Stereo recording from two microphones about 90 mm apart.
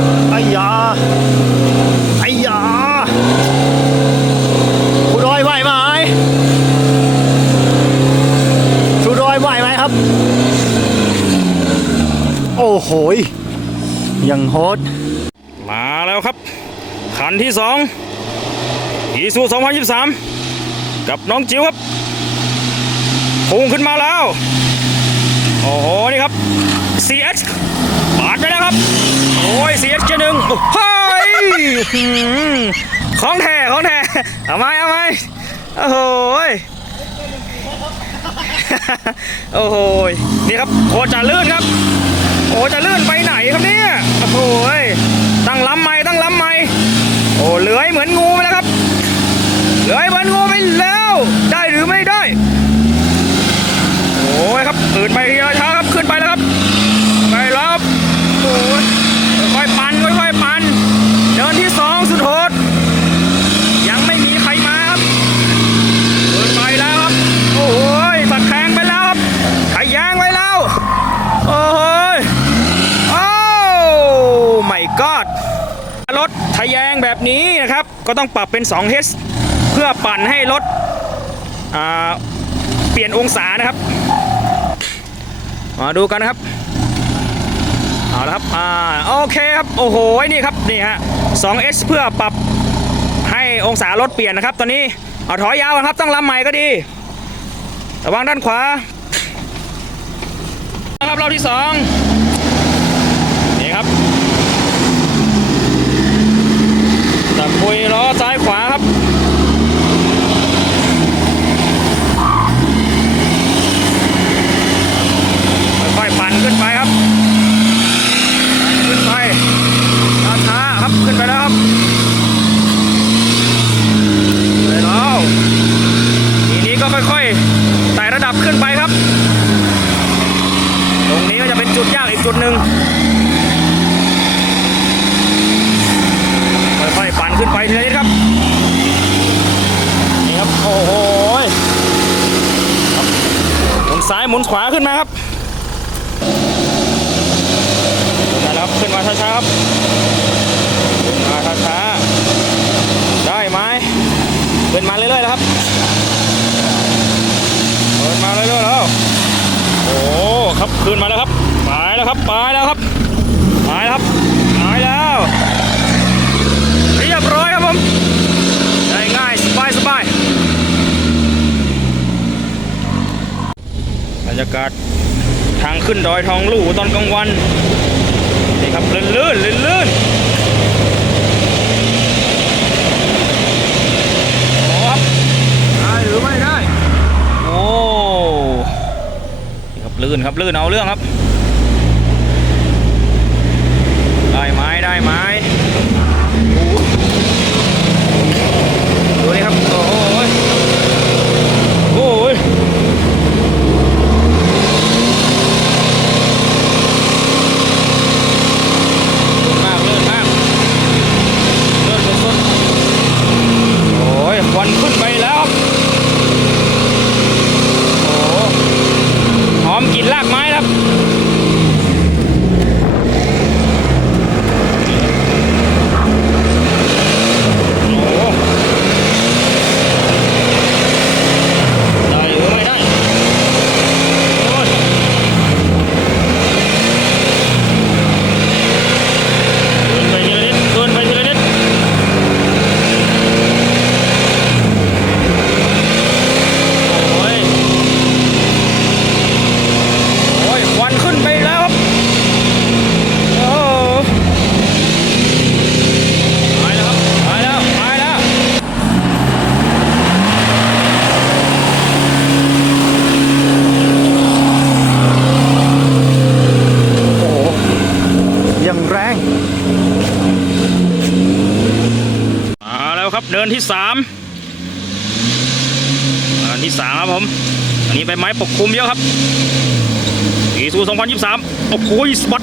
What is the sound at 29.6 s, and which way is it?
Speech, 20° left (ahead or behind).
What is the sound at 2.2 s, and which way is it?
Vehicle, 25° right (ahead or behind).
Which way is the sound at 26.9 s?
30° left (ahead or behind).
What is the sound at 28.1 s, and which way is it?
Vehicle, 15° left (ahead or behind).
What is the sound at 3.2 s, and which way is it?
Vehicle, 5° right (ahead or behind).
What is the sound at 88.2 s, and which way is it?
Speech, 35° left (ahead or behind).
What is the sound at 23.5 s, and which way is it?
Vehicle, 30° left (ahead or behind).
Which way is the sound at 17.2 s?
35° left (ahead or behind).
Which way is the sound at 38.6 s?
40° left (ahead or behind).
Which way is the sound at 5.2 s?
15° right (ahead or behind).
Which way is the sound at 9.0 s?
15° right (ahead or behind).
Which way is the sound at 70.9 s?
15° right (ahead or behind).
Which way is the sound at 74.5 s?
35° left (ahead or behind).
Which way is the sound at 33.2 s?
30° left (ahead or behind).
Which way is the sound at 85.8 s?
45° left (ahead or behind).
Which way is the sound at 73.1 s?
35° left (ahead or behind).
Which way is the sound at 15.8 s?
25° left (ahead or behind).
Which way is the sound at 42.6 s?
35° left (ahead or behind).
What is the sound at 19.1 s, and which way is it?
Speech, 30° left (ahead or behind).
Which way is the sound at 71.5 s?
20° left (ahead or behind).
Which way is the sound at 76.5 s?
45° left (ahead or behind).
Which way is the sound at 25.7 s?
25° left (ahead or behind).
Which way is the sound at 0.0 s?
10° right (ahead or behind).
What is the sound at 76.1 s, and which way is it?
Vehicle, 20° left (ahead or behind).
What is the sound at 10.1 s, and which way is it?
Vehicle, centre (ahead or behind).